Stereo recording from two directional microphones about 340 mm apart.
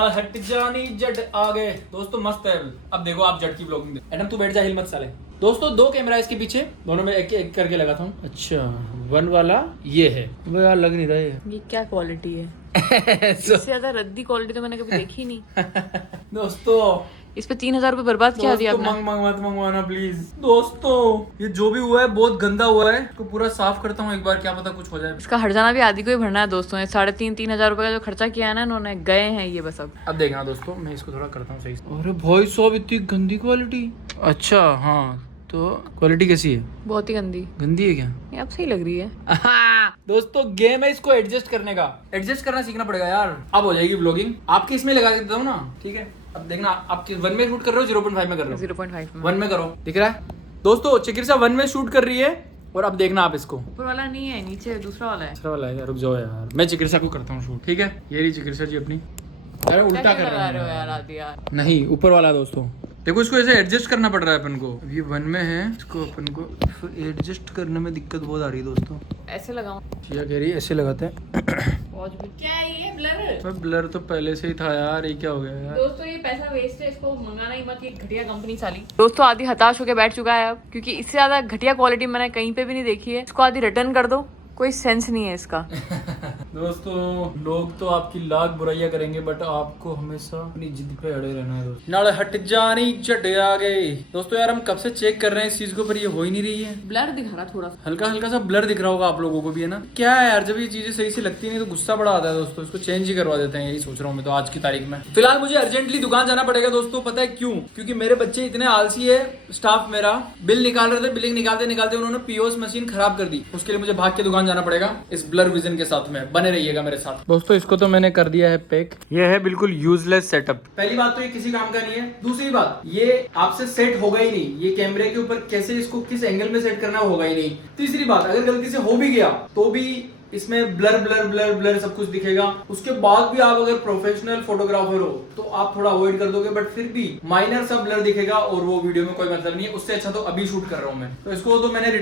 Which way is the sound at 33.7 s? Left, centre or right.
Right.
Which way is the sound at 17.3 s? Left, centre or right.
Centre.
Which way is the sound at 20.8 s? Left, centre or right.
Centre.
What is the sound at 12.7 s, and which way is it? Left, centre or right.
Speech, right.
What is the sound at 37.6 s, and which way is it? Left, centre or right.
Speech, right.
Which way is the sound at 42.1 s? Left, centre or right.
Centre.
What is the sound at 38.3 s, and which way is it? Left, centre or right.
A woman's voice, centre.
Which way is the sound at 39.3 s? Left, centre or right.
Right.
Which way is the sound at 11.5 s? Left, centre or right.
Centre.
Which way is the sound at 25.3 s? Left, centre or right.
Centre.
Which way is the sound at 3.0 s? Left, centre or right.
Centre.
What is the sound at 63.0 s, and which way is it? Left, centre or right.
Speech, centre.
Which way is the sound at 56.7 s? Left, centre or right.
Centre.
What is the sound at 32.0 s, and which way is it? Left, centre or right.
Speech, right.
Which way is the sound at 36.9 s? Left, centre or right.
Centre.